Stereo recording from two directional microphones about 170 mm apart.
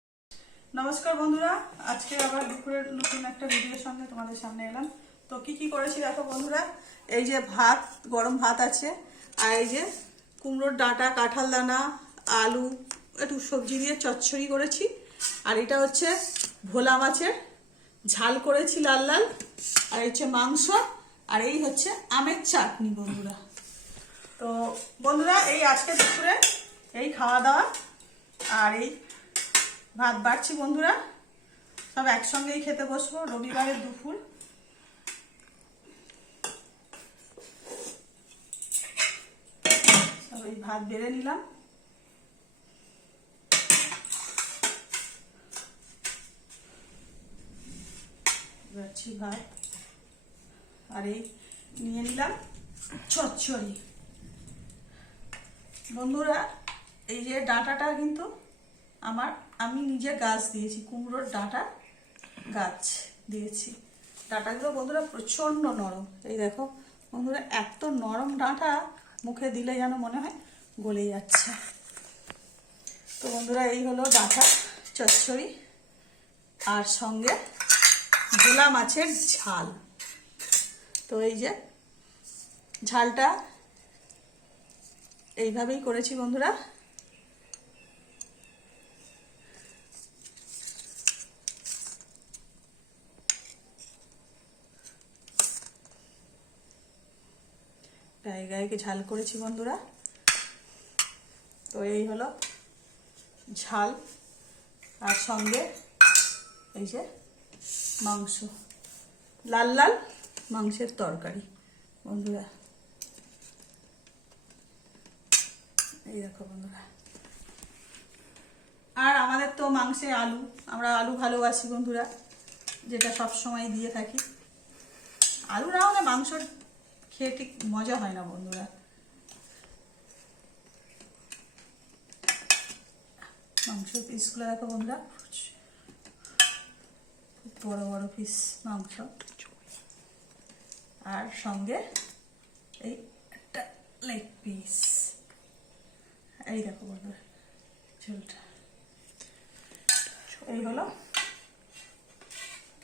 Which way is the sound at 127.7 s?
5° right (ahead or behind).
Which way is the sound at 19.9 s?
20° right (ahead or behind).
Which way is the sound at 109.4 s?
15° right (ahead or behind).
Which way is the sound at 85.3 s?
5° left (ahead or behind).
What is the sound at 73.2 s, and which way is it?
A woman's voice, centre (ahead or behind).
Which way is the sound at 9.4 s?
5° left (ahead or behind).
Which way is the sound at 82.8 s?
5° left (ahead or behind).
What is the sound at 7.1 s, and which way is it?
A woman's voice, 20° left (ahead or behind).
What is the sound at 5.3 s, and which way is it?
A woman's voice, 10° left (ahead or behind).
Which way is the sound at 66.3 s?
Centre (ahead or behind).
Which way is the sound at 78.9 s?
10° right (ahead or behind).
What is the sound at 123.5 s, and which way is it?
A woman's voice, centre (ahead or behind).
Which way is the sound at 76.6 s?
5° left (ahead or behind).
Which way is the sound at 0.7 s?
10° left (ahead or behind).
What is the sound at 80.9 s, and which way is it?
Cutlery, 5° right (ahead or behind).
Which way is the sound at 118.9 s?
5° left (ahead or behind).